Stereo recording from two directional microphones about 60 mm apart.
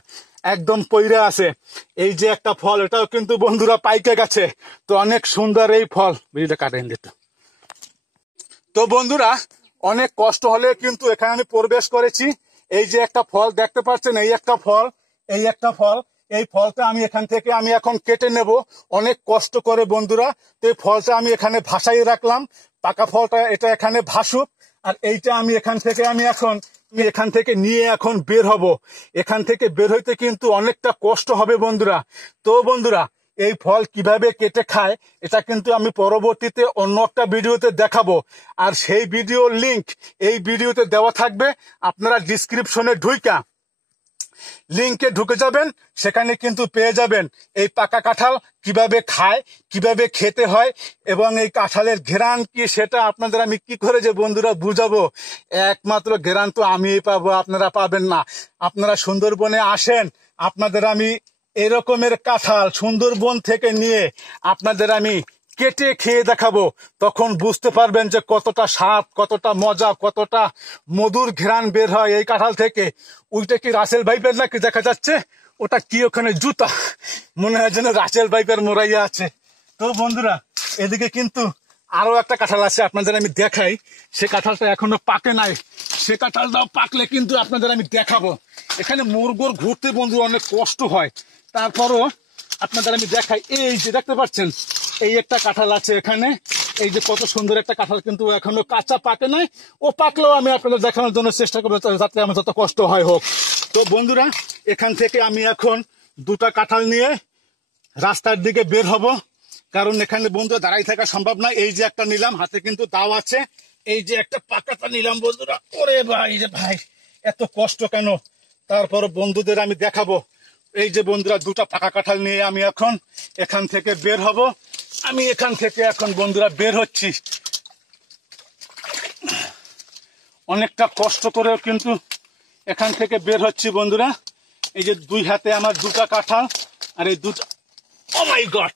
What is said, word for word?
একদম পইরা আছে। এই যে একটা ফল, এটাও কিন্তু বন্ধুরা পাইকে গেছে। তো অনেক সুন্দর এই ফল, ভিডিওটা কাটেন দিত। তো বন্ধুরা অনেক কষ্ট হলে কিন্তু এখানে আমি প্রবেশ করেছি। এই যে একটা ফল দেখতে পাচ্ছেন, এই একটা ফল, এই একটা ফল, এই ফলটা আমি এখান থেকে আমি এখন কেটে নেব অনেক কষ্ট করে বন্ধুরা। তো এই ফলটা আমি এখানে ভাসাই রাখলাম, পাকা ফলটা এটা এখানে ভাসুক। আর এইটা আমি এখান থেকে আমি এখন এখান থেকে নিয়ে এখন বের হব। এখান থেকে বের হইতে কিন্তু অনেকটা কষ্ট হবে বন্ধুরা। তো বন্ধুরা এই ফল কিভাবে কেটে খায় এটা কিন্তু আমি পরবর্তীতে অন্য একটা ভিডিওতে দেখাবো। আর সেই ভিডিওর লিংক এই ভিডিওতে দেওয়া থাকবে, আপনারা ডিসক্রিপশনে ঢুইকা লিংকে ঢুকে যাবেন, সেখানে কিন্তু পেয়ে যাবেন এই পাকা কাঁঠাল কিভাবে খায়, কিভাবে খেতে হয়, এবং এই কাঁঠালের ঘেরান কি সেটা আপনাদের আমি কি করে যে বন্ধুরা বুঝাবো। একমাত্র ঘেরান তো আমিই পাবো, আপনারা পাবেন না। আপনারা সুন্দরবনে আসেন, আপনাদের আমি এরকমের কাঁঠাল সুন্দরবন থেকে নিয়ে আপনাদের আমি কেটে খেয়ে দেখাবো, তখন বুঝতে পারবেন যে কতটা স্বাদ, কতটা মজা, কতটা মধুর ঘ্রাণ বের হয় এই কাঁঠাল থেকে। ওইটা কি রাসেল ভাইপের নাকি দেখা যাচ্ছে? ওটা কি ওখানে জুতা, মনে হয় যেন রাসেল ভাইপের মোড়াইয়া আছে। তো বন্ধুরা এদিকে কিন্তু আরো একটা কাঁঠাল আছে, আপনাদের আমি দেখাই। সে কাঁঠালটা এখনো পাকে নাই, সে কাঁঠালটাও পাকলে কিন্তু আপনাদের আমি দেখাবো। এখানে মোরগোর ঘুরতে বন্ধু অনেক কষ্ট হয়, তারপরও আপনাদের আমি দেখাই। এই যে দেখতে পাচ্ছেন এই একটা কাঁঠাল আছে এখানে, এই যে কত সুন্দর একটা কাঁঠাল, কিন্তু এখনো কাঁচা পাকে নাই। ও পাকলেও আমি আপনাদের দেখানোর জন্য চেষ্টা করবো, যাতে আমার যত কষ্ট হয় হোক। তো বন্ধুরা এখান থেকে আমি এখন দুটা কাঁঠাল নিয়ে রাস্তার দিকে বের হব, কারণ এখানে বন্ধুরা দাঁড়াই থাকা সম্ভব না। এই যে একটা নিলাম, হাতে কিন্তু দাও আছে। এই যে একটা পাকাটা নিলাম বন্ধুরা, ওরে ভাই রে ভাই এত কষ্ট কেন? তারপর বন্ধুদের আমি দেখাবো। এই যে বন্ধুরা দুটা পাকা কাঁঠাল নিয়ে আমি এখন এখান থেকে বের হব। আমি এখান থেকে এখন বন্ধুরা বের হচ্ছি, অনেকটা কষ্ট করেও কিন্তু এখান থেকে বের হচ্ছি বন্ধুরা। এই যে দুই হাতে আমার দুটা কাঁঠাল, আর এই দুটা, ও মাই গড,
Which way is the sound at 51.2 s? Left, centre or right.
Right.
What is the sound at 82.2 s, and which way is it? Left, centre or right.
Speech, right.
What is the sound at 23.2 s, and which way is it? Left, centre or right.
Speech, right.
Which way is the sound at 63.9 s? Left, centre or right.
Right.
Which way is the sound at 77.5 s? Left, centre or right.
Right.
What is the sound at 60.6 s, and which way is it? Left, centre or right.
Speech, right.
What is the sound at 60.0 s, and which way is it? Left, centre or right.
A man's voice, right.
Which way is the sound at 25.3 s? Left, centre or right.
Right.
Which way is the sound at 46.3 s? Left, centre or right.
Right.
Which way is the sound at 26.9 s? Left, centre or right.
Right.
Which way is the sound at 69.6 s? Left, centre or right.
Right.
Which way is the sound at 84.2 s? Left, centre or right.
Right.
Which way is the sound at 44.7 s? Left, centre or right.
Right.